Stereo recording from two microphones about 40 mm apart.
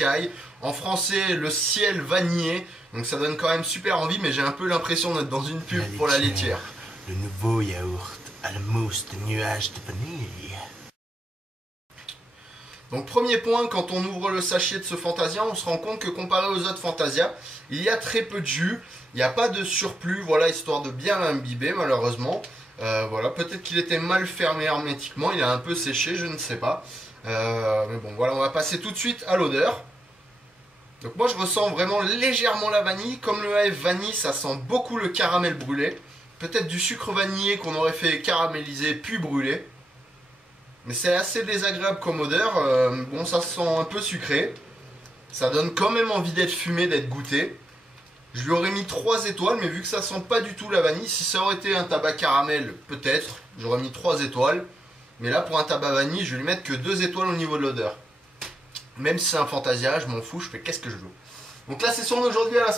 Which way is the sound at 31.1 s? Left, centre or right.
Centre.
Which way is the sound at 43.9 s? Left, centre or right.
Centre.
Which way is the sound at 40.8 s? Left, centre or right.
Right.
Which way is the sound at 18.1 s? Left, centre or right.
Centre.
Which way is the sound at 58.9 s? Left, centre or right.
Centre.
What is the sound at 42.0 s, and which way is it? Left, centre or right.
Speech, right.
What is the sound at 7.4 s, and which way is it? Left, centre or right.
Speech, centre.